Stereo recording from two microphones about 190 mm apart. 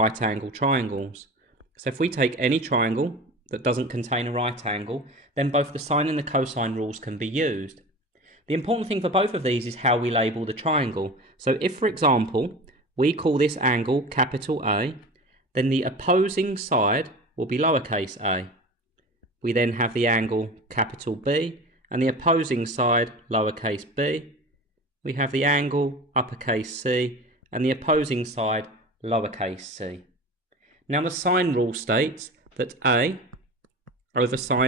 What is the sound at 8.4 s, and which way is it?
Speech, 30° right (ahead or behind).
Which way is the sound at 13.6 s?
40° right (ahead or behind).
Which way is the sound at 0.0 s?
40° right (ahead or behind).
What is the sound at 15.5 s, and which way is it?
Speech, 40° right (ahead or behind).